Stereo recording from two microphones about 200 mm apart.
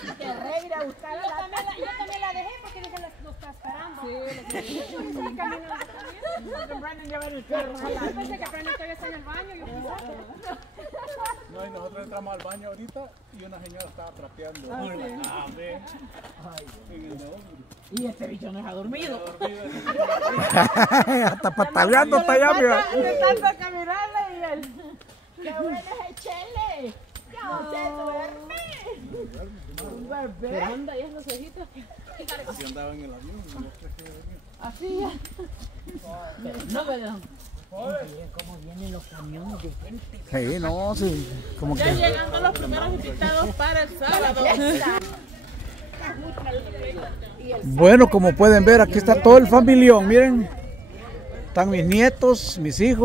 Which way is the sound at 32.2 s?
15° right (ahead or behind).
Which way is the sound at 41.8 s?
70° right (ahead or behind).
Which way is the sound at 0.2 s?
25° right (ahead or behind).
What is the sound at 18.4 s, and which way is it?
Speech, 10° right (ahead or behind).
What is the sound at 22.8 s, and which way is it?
Chatter, 15° right (ahead or behind).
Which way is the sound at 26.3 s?
30° right (ahead or behind).